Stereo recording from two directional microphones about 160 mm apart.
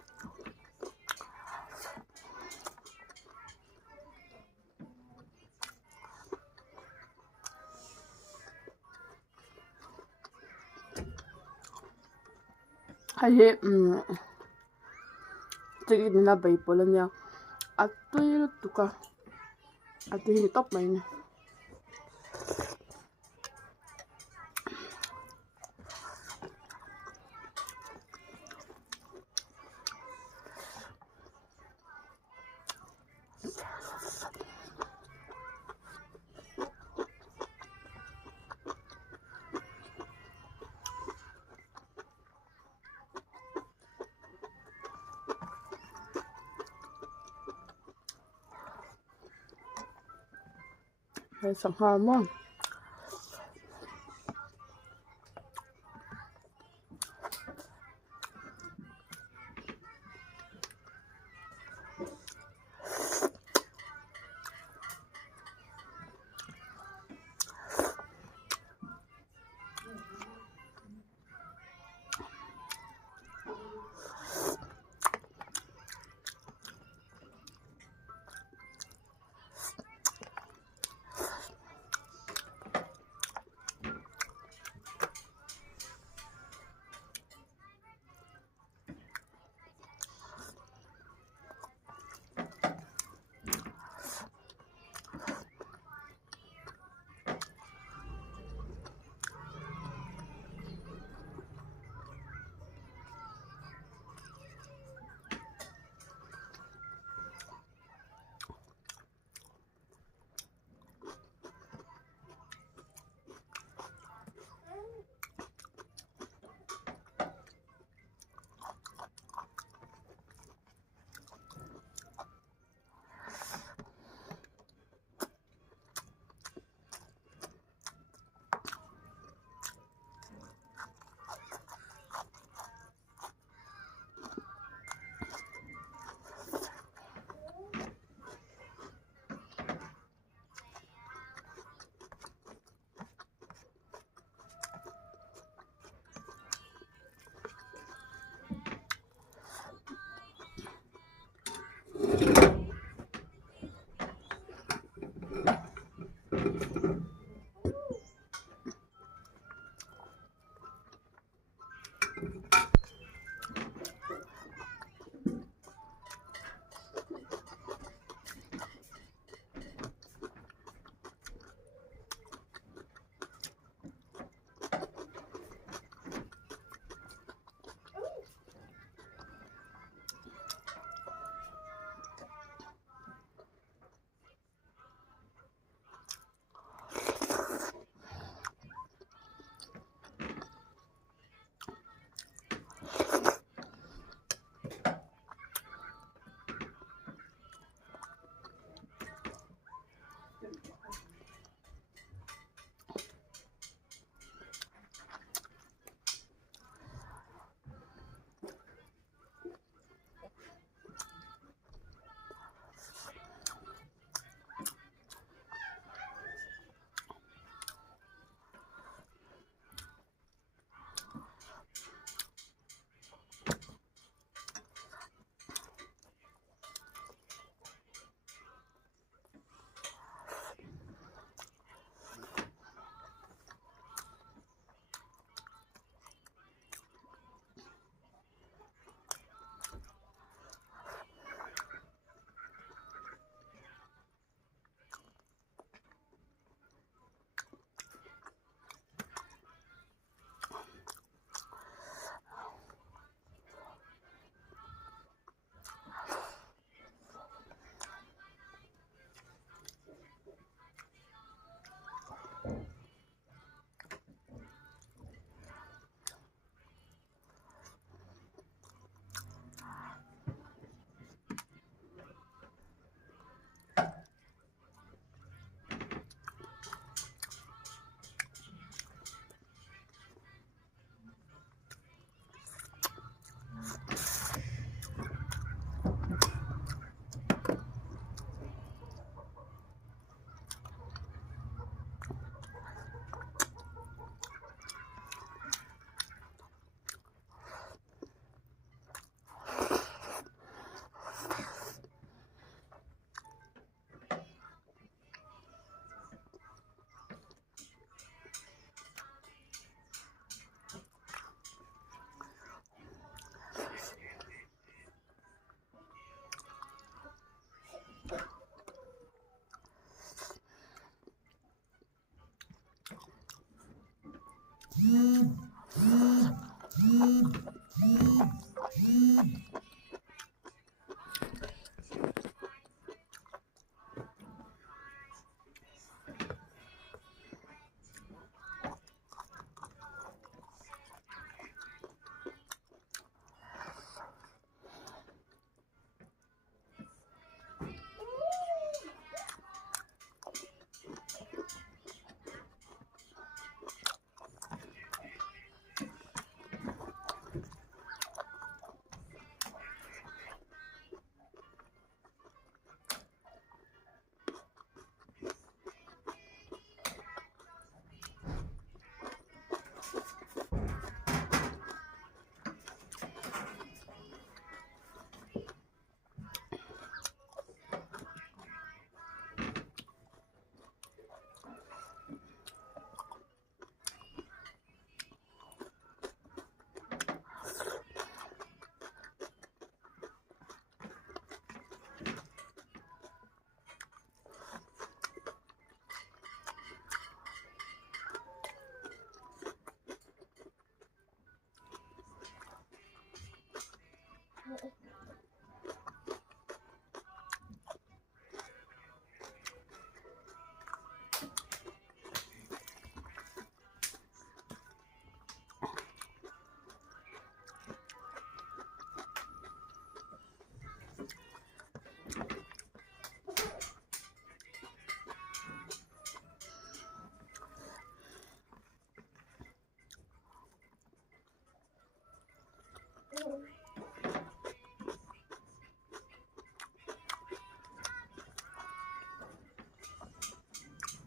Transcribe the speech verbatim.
Hadi hmm tigit nila bay pola niya at tuyot tuka at hinitop may niya may isang hamon.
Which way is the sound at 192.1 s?
10° left (ahead or behind).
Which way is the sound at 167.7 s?
15° left (ahead or behind).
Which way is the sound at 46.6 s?
15° left (ahead or behind).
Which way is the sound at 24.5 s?
10° left (ahead or behind).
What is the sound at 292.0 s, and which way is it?
Chewing, 15° left (ahead or behind).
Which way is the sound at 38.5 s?
15° left (ahead or behind).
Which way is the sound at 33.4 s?
10° left (ahead or behind).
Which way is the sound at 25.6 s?
15° left (ahead or behind).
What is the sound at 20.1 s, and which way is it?
Speech, 5° right (ahead or behind).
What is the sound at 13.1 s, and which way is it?
Speech, 10° left (ahead or behind).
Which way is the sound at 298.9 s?
10° left (ahead or behind).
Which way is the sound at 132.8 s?
15° left (ahead or behind).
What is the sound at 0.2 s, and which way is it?
Music, 15° left (ahead or behind).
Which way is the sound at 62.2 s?
15° left (ahead or behind).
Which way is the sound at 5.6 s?
15° left (ahead or behind).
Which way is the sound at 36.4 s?
15° left (ahead or behind).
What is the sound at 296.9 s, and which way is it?
Biting, 15° left (ahead or behind).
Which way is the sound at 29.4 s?
15° left (ahead or behind).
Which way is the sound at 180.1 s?
10° left (ahead or behind).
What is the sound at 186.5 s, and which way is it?
Biting, 10° left (ahead or behind).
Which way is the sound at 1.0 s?
5° left (ahead or behind).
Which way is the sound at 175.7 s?
15° left (ahead or behind).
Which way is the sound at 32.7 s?
15° left (ahead or behind).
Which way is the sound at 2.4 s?
15° left (ahead or behind).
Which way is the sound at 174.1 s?
15° left (ahead or behind).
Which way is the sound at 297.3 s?
10° left (ahead or behind).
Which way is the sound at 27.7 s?
15° left (ahead or behind).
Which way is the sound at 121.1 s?
10° left (ahead or behind).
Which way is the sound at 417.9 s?
5° left (ahead or behind).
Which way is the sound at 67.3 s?
15° left (ahead or behind).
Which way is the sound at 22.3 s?
15° left (ahead or behind).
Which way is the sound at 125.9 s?
15° left (ahead or behind).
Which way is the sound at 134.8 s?
15° left (ahead or behind).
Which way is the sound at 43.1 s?
15° left (ahead or behind).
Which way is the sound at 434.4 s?
15° left (ahead or behind).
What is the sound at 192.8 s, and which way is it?
Crunch, 10° left (ahead or behind).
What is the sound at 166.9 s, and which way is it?
Music, 25° left (ahead or behind).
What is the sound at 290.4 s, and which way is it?
Scissors, 10° left (ahead or behind).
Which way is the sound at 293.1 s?
20° left (ahead or behind).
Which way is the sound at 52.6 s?
15° left (ahead or behind).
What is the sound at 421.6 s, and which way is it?
Music, 10° left (ahead or behind).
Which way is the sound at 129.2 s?
15° left (ahead or behind).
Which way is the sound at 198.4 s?
15° left (ahead or behind).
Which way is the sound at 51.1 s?
15° left (ahead or behind).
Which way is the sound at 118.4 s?
15° left (ahead or behind).